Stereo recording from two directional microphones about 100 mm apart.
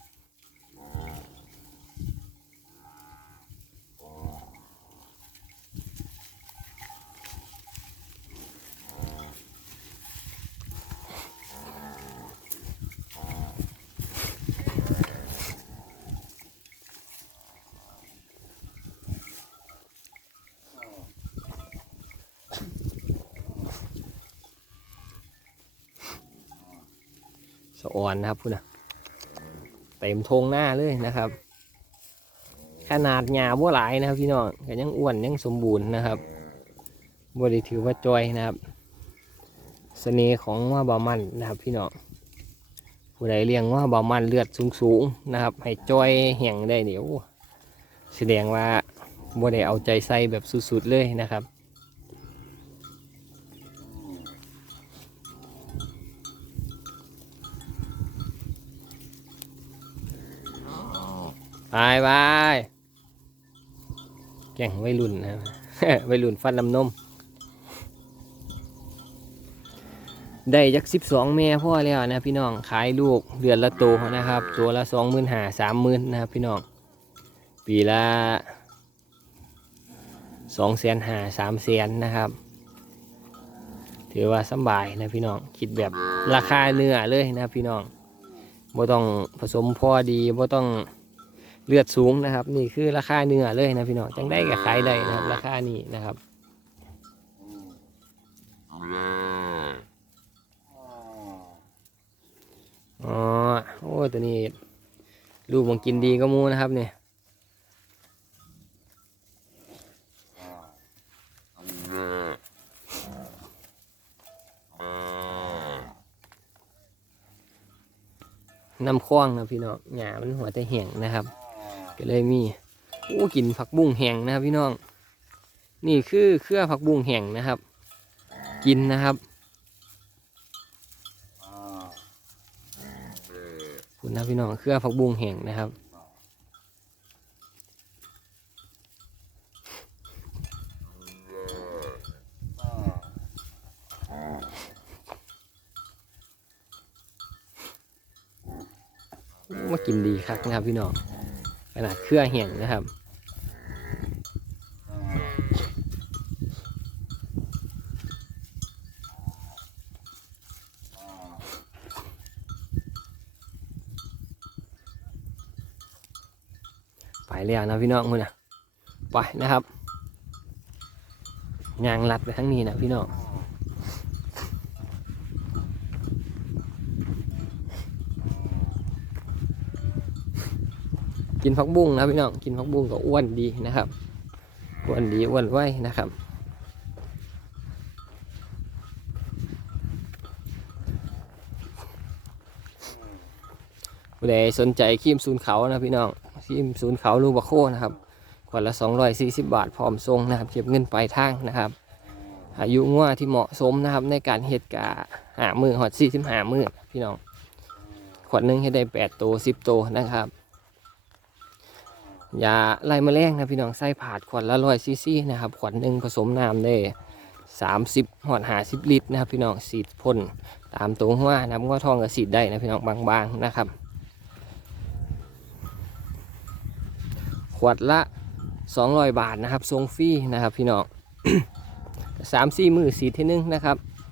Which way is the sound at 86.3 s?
10° right (ahead or behind).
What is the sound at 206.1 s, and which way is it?
Speech, 25° right (ahead or behind).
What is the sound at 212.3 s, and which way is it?
Speech, 40° right (ahead or behind).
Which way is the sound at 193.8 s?
35° right (ahead or behind).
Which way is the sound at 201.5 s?
25° right (ahead or behind).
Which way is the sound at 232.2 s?
35° right (ahead or behind).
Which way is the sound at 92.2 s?
25° left (ahead or behind).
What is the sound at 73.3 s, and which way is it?
Livestock, 20° right (ahead or behind).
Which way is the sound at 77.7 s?
10° right (ahead or behind).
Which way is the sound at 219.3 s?
55° right (ahead or behind).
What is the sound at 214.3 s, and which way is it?
Speech, 40° right (ahead or behind).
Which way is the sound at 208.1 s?
45° right (ahead or behind).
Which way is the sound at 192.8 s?
40° right (ahead or behind).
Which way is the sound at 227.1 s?
55° right (ahead or behind).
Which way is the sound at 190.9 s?
30° right (ahead or behind).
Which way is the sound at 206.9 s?
45° right (ahead or behind).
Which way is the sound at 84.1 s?
10° right (ahead or behind).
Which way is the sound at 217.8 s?
45° right (ahead or behind).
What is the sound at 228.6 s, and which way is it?
Speech, 55° right (ahead or behind).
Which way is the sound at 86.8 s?
20° right (ahead or behind).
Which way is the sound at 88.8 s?
20° right (ahead or behind).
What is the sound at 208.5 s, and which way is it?
Speech, 35° right (ahead or behind).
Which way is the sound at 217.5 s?
30° right (ahead or behind).